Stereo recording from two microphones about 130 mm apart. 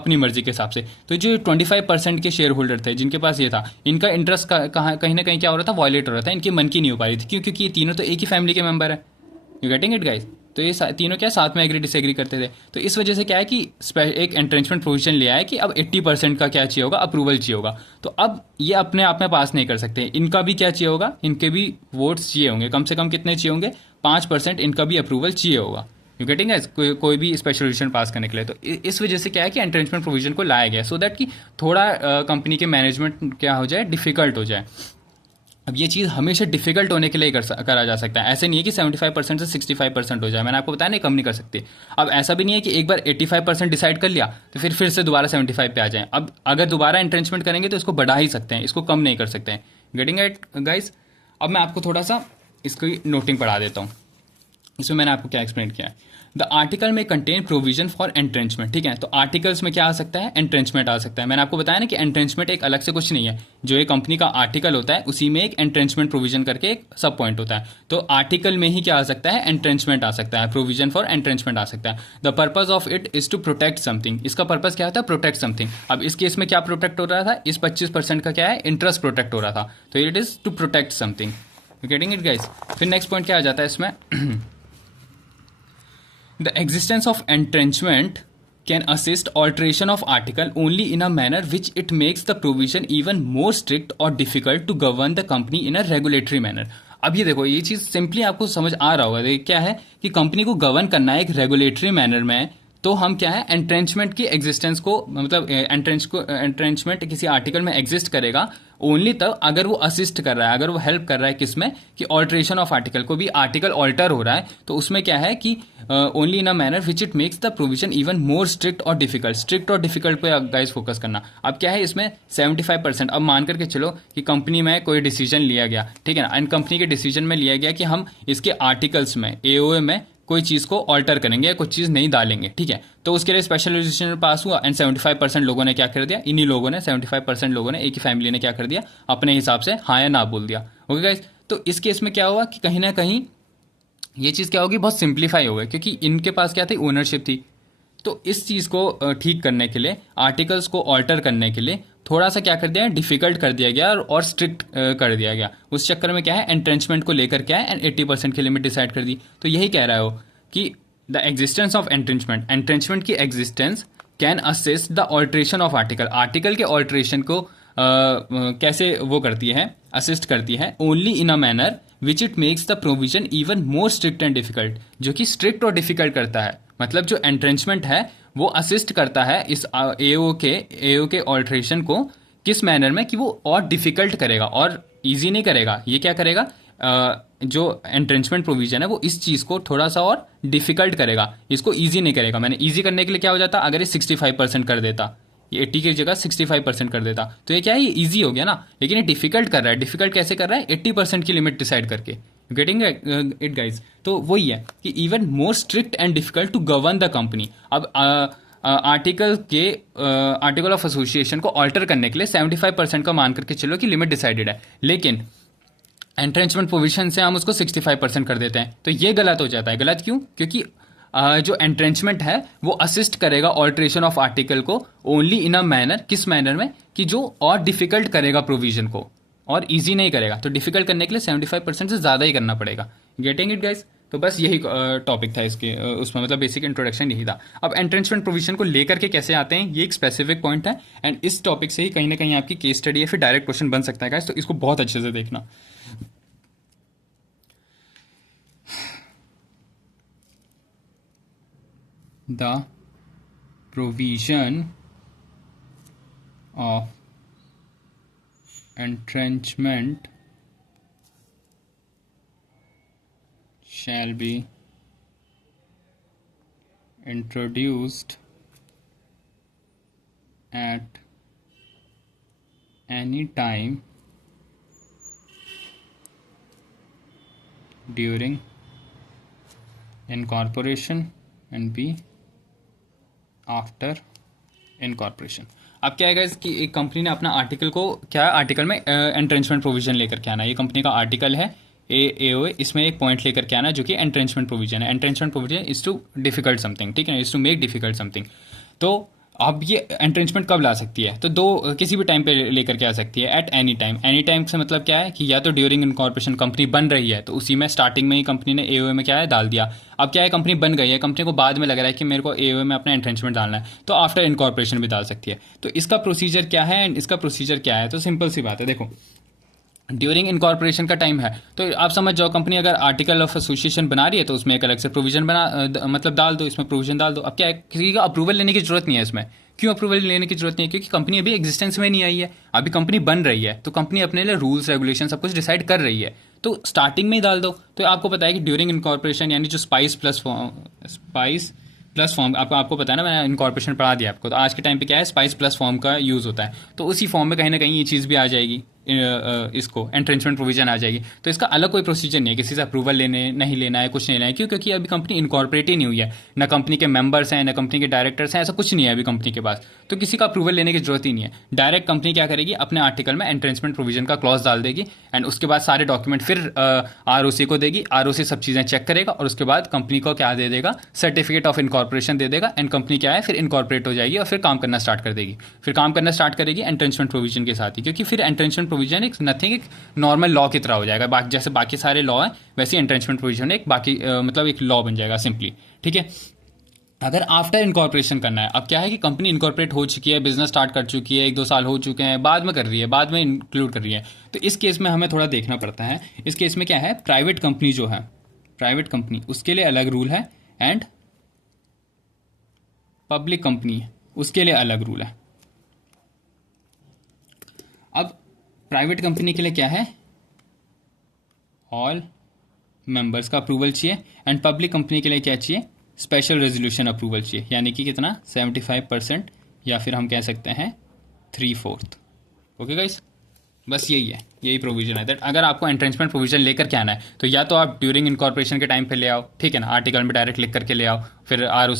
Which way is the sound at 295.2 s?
40° left (ahead or behind).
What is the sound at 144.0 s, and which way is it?
Speech, 30° left (ahead or behind).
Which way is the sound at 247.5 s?
45° left (ahead or behind).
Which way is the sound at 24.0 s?
45° left (ahead or behind).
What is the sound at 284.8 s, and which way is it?
Speech, 90° left.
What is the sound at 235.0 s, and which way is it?
Speech, 55° left (ahead or behind).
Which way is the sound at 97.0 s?
25° left (ahead or behind).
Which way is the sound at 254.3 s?
90° left.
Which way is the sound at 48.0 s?
35° left (ahead or behind).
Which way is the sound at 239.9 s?
30° left (ahead or behind).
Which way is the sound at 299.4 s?
70° left (ahead or behind).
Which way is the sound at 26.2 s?
30° left (ahead or behind).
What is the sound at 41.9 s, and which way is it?
Speech, 40° left (ahead or behind).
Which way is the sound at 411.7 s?
90° left.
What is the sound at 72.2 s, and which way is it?
Speech, 45° left (ahead or behind).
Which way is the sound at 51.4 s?
65° left (ahead or behind).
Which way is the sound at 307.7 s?
50° left (ahead or behind).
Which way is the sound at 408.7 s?
90° left.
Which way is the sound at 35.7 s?
60° left (ahead or behind).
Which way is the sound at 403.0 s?
70° left (ahead or behind).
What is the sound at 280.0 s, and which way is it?
Speech, 90° left.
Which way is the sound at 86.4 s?
40° left (ahead or behind).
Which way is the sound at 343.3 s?
25° left (ahead or behind).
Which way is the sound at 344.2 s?
35° left (ahead or behind).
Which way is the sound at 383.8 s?
30° left (ahead or behind).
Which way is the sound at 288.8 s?
40° left (ahead or behind).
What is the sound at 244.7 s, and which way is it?
Speech, 60° left (ahead or behind).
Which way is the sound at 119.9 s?
45° left (ahead or behind).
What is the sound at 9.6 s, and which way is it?
Speech, 40° left (ahead or behind).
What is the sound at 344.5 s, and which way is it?
Speech, 45° left (ahead or behind).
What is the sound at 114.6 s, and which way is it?
Speech, 45° left (ahead or behind).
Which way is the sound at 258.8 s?
90° left.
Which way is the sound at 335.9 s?
30° left (ahead or behind).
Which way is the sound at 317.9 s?
75° left (ahead or behind).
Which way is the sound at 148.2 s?
45° left (ahead or behind).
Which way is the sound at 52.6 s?
40° left (ahead or behind).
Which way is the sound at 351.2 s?
35° left (ahead or behind).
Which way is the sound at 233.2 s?
45° left (ahead or behind).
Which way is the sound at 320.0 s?
55° left (ahead or behind).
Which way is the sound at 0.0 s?
45° left (ahead or behind).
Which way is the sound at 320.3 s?
35° left (ahead or behind).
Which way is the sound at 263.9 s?
90° left.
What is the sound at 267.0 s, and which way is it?
Speech, 90° left.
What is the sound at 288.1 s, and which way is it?
Speech, 20° left (ahead or behind).